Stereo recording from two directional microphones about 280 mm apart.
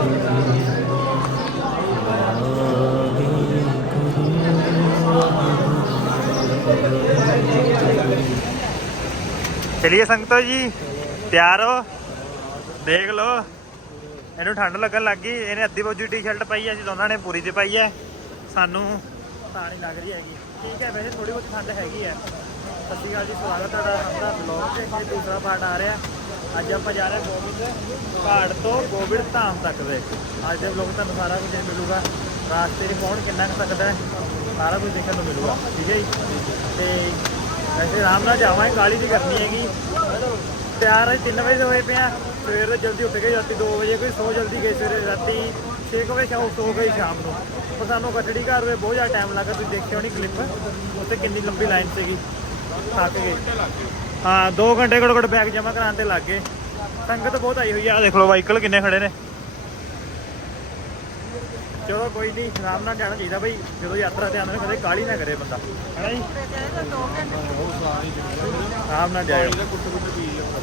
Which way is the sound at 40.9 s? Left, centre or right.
Centre.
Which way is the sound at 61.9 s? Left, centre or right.
Centre.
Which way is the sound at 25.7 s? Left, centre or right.
Centre.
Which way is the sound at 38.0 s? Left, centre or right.
Centre.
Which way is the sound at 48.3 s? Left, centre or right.
Centre.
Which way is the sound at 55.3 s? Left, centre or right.
Centre.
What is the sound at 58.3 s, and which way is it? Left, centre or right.
Speech, centre.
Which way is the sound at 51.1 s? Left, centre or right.
Centre.